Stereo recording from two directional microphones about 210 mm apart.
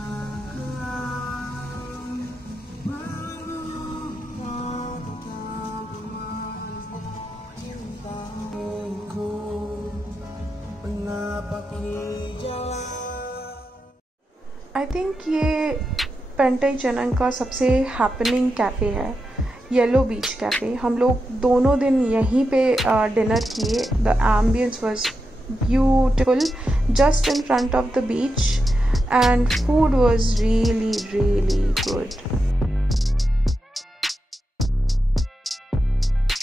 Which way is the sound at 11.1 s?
10° right (ahead or behind).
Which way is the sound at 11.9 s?
15° left (ahead or behind).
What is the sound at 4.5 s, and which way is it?
Music, 30° left (ahead or behind).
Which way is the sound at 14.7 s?
5° right (ahead or behind).